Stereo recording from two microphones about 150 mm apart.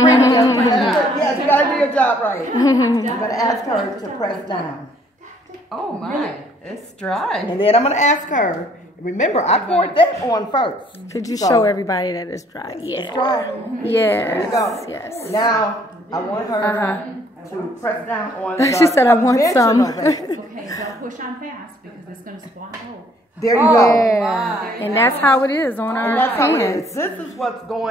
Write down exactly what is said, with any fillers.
Yes, you gotta do your job right. I'm gonna ask her to press down. Oh my, it's dry. And then I'm gonna ask her. Remember, I poured that on first. Could you so, show everybody that it's dry? Yeah. It's dry. Yes. There you go. Yes. Now I want her uh-huh. to press down on. The she said, "I want some." Okay, don't push on fast because it's gonna spot out. There you oh, go. Yeah. Wow. And that's how it is on and our pans. This is what's going.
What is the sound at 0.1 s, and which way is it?
Chatter, 25° left (ahead or behind).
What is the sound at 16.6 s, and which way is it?
A woman's voice, 15° left (ahead or behind).